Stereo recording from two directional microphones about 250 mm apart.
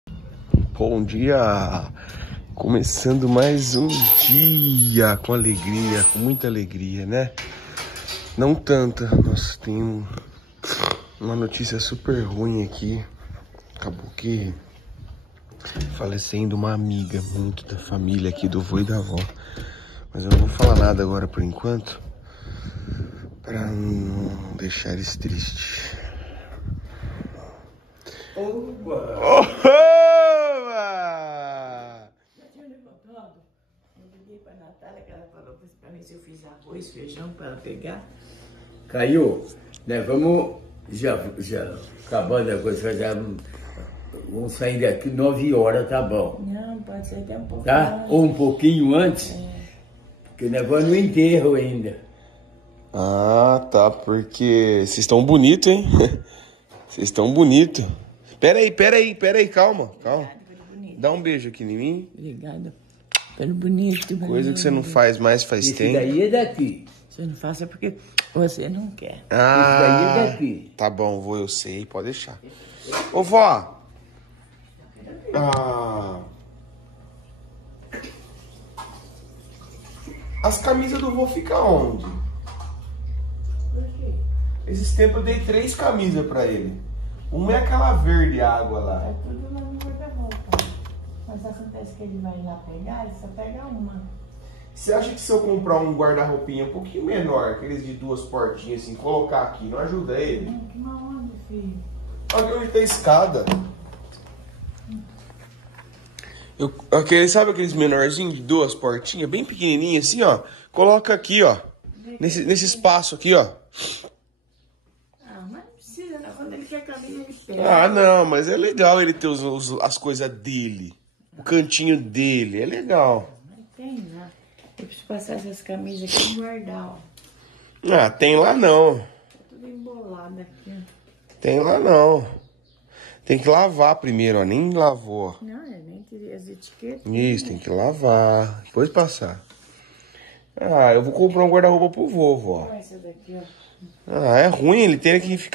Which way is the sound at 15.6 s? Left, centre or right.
Centre.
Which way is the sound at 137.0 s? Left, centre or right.
Right.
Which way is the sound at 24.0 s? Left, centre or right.
Centre.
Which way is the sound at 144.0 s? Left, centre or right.
Right.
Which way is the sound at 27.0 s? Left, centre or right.
Centre.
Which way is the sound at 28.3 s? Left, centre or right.
Centre.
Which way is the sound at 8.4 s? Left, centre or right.
Centre.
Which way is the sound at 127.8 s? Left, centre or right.
Right.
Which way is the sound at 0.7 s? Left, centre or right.
Centre.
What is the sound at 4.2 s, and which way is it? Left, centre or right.
Speech, centre.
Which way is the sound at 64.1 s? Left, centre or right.
Right.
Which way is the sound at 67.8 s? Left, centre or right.
Right.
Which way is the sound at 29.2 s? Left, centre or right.
Centre.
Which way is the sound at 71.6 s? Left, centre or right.
Centre.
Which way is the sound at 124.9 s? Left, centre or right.
Centre.